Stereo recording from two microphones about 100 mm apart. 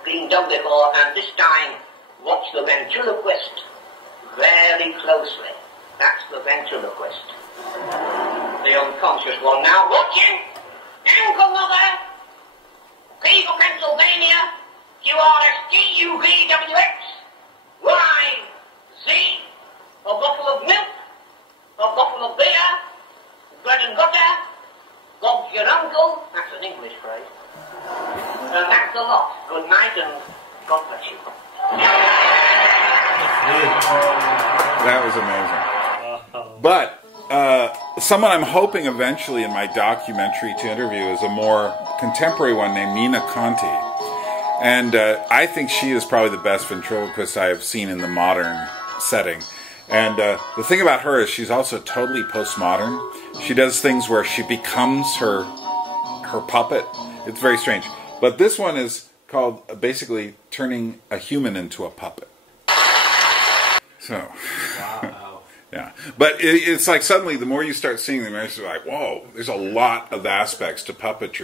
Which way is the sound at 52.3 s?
75° left (ahead or behind).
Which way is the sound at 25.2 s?
55° left (ahead or behind).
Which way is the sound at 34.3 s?
50° left (ahead or behind).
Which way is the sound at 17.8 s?
55° left (ahead or behind).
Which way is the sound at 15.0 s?
55° left (ahead or behind).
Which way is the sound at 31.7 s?
60° left (ahead or behind).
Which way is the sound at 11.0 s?
55° left (ahead or behind).